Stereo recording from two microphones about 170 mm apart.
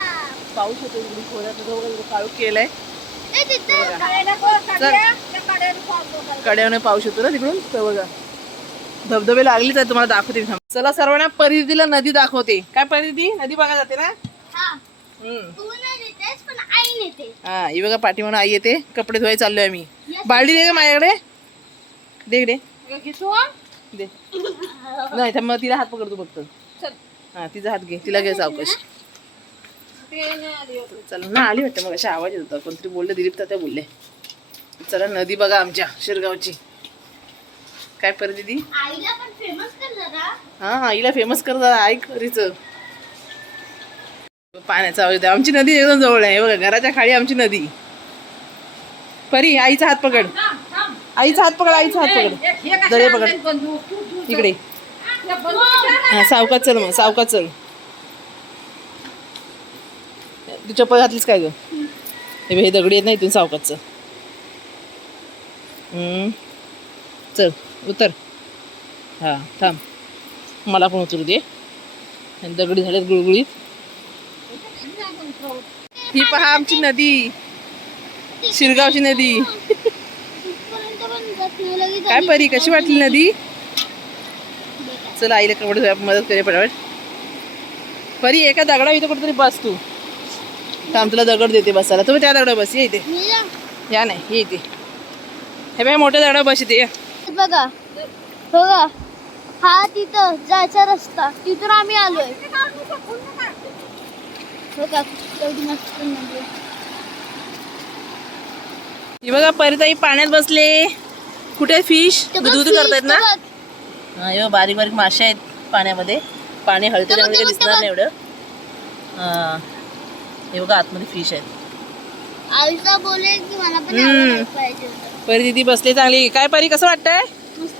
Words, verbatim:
पाऊस होतो इकडे खोऱ्यात जो काळू केलाय कड्याने पाऊस येतो ना तिकडून तर बघा धबधबे लागलीच आहे तुम्हाला दाखवते. चला सर्वांना परिधीला नदी दाखवते. काय परिधी नदी बघा जाते ना हा ही बघा पाठी म्हणून आई येते. कपडे धुवाय चाललोय आम्ही. बाल्टी दे का माझ्याकडे दे दे दे नाही मग तिला हात पकडतो फक्त हा तिचा हात घे तिला घे सावकाश. चला ना आली वाटतं मग अशा आवाज येत होता कोणतरी बोलले दिलीप तात्या बोलले. चला नदी बघा आमच्या शिरगावची. काय परिस्थिती हा आईला फेमस कर जरा ऐक खरीच. पाण्याचा आवाज आमची नदी एकदम जवळ आहे बघा घराच्या खाली आमची नदी. परी आईचा हात पकड आईचा हात पकड आईचा हात पकड दरे पकड इकडे हा सावकाश चल मग सावकाश चल. तू चप्पल घातलीस काय ग हे दगडी येत नाही इथून सावकाशचं. चल उतर हा थांब मला पण उतरू दे. दगडी झाल्यात गुळगुळीत. ही पहा आमची नदी शिरगावची नदी. काय परी कशी वाटली नदी. चला आईला कपडे मदत करे पटापट. परी एका दगडा इथे कुठेतरी बस तू थांब तुला दगड देते बसायला. तुम्ही त्या दगडा बस ये इथे या नाही ये इथे हे बाय मोठ्या दगडा बस इथे बघा बघा हा तिथं जायचा रस्ता तिथून आम्ही आलोय. ही बघा परिताई पाण्यात बसले. कुठे फिश दूध करतायत ना हा बारीक बारीक मासे आहेत पाण्यामध्ये. पाणी हळते त्यामुळे काही दिसणार नाही एवढं. हा हे बघा आतमध्ये फिश आहेत. परी दिदी बसले चांगली. काय परी कसं वाटतंय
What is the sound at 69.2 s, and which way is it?
Speech, 50° left (ahead or behind).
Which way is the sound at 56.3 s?
20° left (ahead or behind).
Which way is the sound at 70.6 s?
35° left (ahead or behind).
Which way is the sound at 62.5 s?
25° left (ahead or behind).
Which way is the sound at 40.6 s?
10° left (ahead or behind).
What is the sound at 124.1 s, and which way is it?
Speech, 15° right (ahead or behind).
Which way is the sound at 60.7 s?
5° right (ahead or behind).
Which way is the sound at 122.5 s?
30° left (ahead or behind).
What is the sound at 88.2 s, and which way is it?
Speech, 10° left (ahead or behind).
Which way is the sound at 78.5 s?
Centre (ahead or behind).